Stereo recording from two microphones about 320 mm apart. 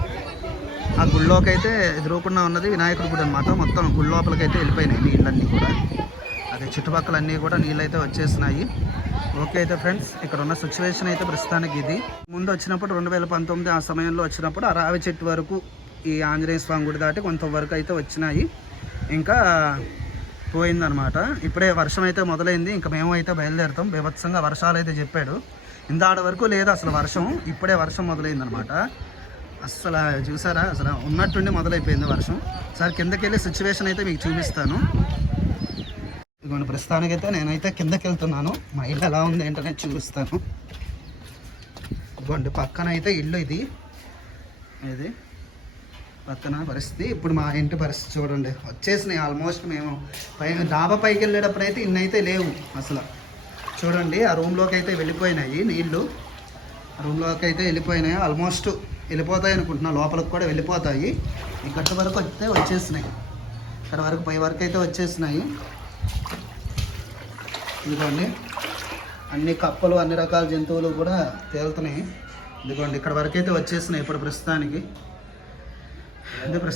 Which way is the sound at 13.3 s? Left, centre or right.
Centre.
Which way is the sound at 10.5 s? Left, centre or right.
Centre.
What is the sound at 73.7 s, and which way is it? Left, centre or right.
A man's voice, centre.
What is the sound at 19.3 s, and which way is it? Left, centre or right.
Speech, centre.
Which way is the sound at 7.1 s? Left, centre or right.
Centre.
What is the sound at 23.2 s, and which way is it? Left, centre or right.
Speech, left.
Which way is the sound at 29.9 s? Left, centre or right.
Centre.